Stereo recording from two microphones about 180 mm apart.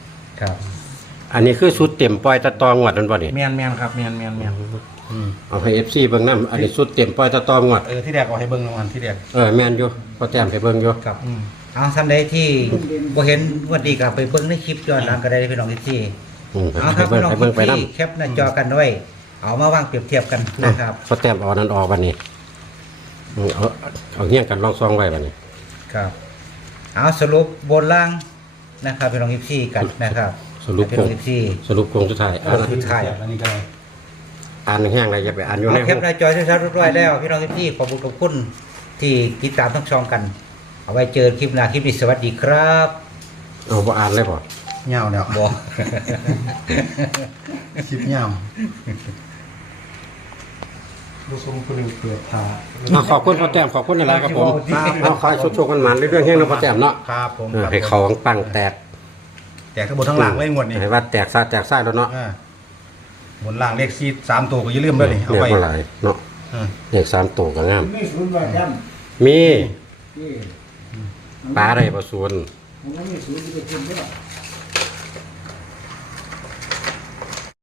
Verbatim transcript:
ครับอันนี้คือชุดเต็มปล่อยตะตองงวดนั่นบ่นี่แม่นแม่นครับแม่นแม่นแม่นเอาให้ เอฟ ซี เบิ่งนำอันนี้ชุดเต็มปล่อยตะตองงวดเออที่แรกเอาให้เบิ่งรางวัลที่แรกเออแม่นอยู่พอแต้มให้เบิ่งอยู่ครับอือเอาซั่นใดที่บ่เห็นงวดนี้ก็ไปเบิ่งในคลิปย้อนหลังก็ได้พี่น้อง เอฟ ซี อือเอาครับพี่น้องเบิ่งไปนำแคปหน้าจอกันไว้เอามาวางเปรียบเทียบกันนะครับพอแต้มเอานั้นออกบัดนี้เอาเอาเฮียงกันลองซองไว้บัดนี้ครับเอาสรุปบนล่างนะครับพี่น้อง เอฟ ซี กันนะครับสรุปโครงสรุปโครงสุดท้ายอ่านสุดท้ายอันนี้ก็อ่านแห้งอะไรอย่าไปอ่านอยู่ในหูแคปหน้าจอชัดๆร้อยแล้วพี่น้อง เอฟ ซี ขอบคุณขอบคุณที่ติดตามทั้งช่องกันเอาไว้เจอคลิปหน้าคลิปนี้สวัสดีครับเอาบ่อ่านเลยบ่เงาแล้วบ่คลิปเงาผู้ชมคนหนึ่งเปิดตาขอบคุณพ่อแต้มขอบคุณอะไรครับผมเอาคอยโชว์กันมันเรื่องแห้งนะพ่อแต้มเนาะครับผมให้เขาปังแตกแตกทั้งบนทั้งล่างเลยหมดนี่ให้ว่าแตกซาแตกซ่าแล้วเนาะบนล่างเลขซีสามตัวก็อย่าลืมด้วยนี่เอาไปเนาะเลขสามตัวก็งามมีปลาอะไรประส่วน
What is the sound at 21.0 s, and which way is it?
Speech, 25° right (ahead or behind).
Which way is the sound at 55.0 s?
25° right (ahead or behind).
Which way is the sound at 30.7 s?
30° right (ahead or behind).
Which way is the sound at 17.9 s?
65° left (ahead or behind).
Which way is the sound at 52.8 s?
30° right (ahead or behind).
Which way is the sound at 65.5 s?
20° right (ahead or behind).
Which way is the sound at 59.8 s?
Centre (ahead or behind).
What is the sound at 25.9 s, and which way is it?
A man's voice, 65° left (ahead or behind).